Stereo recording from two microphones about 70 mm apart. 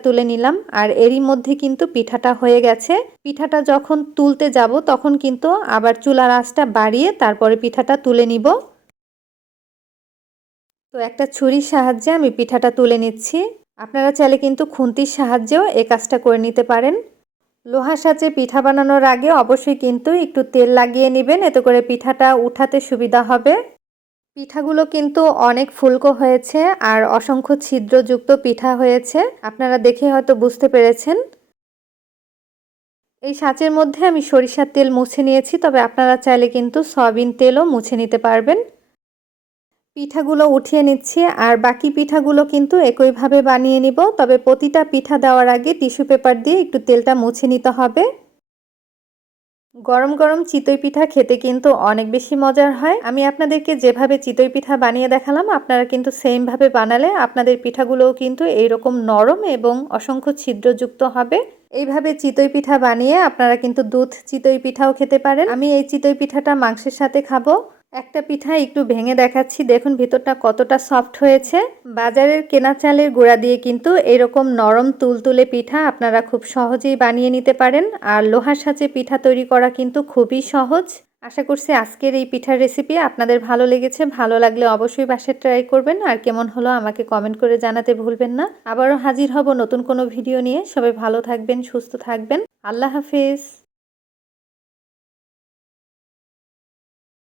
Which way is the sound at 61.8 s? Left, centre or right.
Right.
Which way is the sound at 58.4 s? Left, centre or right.
Right.